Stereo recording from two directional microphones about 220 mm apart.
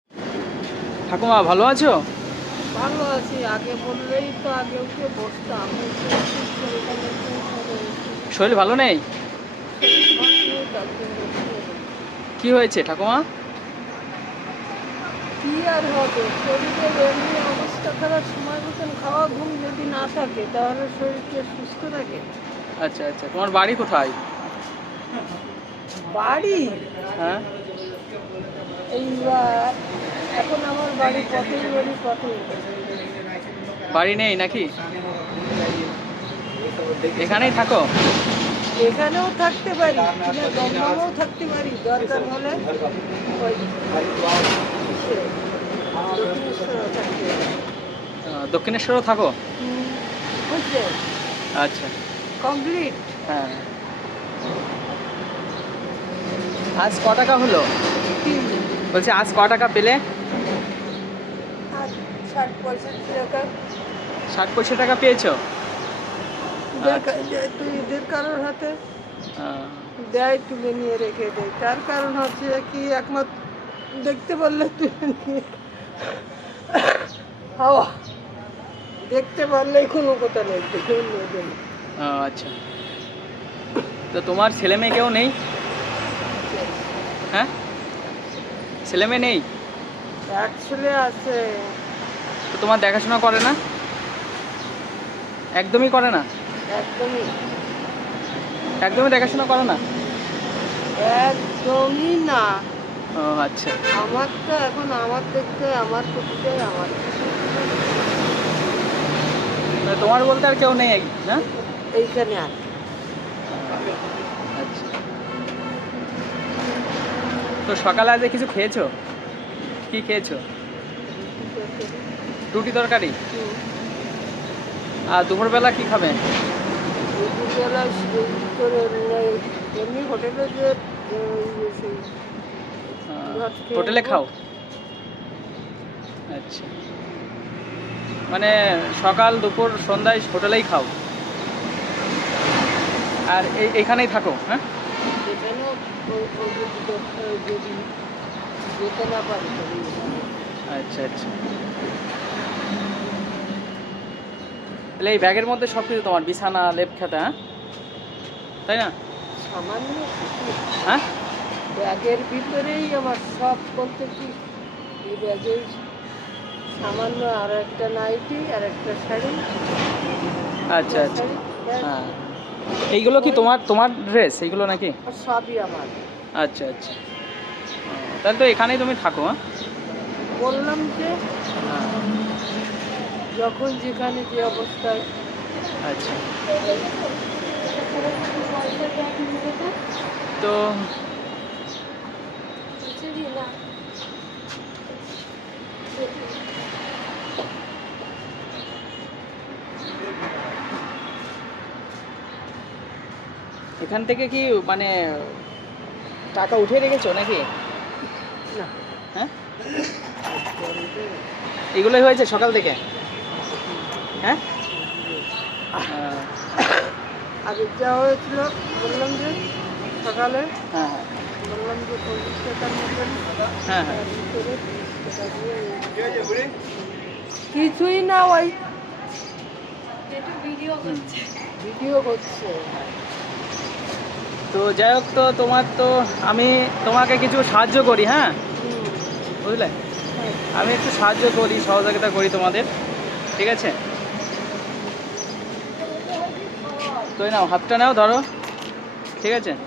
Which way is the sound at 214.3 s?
10° left (ahead or behind).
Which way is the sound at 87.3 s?
Centre (ahead or behind).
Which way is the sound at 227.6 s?
10° right (ahead or behind).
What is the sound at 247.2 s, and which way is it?
Speech, 10° right (ahead or behind).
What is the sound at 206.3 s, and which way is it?
Speech, 20° left (ahead or behind).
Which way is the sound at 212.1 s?
15° left (ahead or behind).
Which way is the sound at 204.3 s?
25° left (ahead or behind).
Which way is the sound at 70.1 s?
10° right (ahead or behind).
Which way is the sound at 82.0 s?
Centre (ahead or behind).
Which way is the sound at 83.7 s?
5° right (ahead or behind).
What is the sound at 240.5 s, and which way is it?
Speech, 10° left (ahead or behind).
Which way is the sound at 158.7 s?
Centre (ahead or behind).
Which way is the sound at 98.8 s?
5° left (ahead or behind).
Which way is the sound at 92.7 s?
Centre (ahead or behind).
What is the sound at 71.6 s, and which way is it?
Speech, 10° right (ahead or behind).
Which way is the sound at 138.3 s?
Centre (ahead or behind).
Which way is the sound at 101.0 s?
10° right (ahead or behind).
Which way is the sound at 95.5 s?
10° left (ahead or behind).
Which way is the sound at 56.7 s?
15° right (ahead or behind).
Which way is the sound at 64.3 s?
10° left (ahead or behind).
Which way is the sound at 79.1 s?
10° left (ahead or behind).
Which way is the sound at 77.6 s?
15° right (ahead or behind).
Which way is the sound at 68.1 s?
5° right (ahead or behind).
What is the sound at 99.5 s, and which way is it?
Speech, 10° right (ahead or behind).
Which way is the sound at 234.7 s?
20° left (ahead or behind).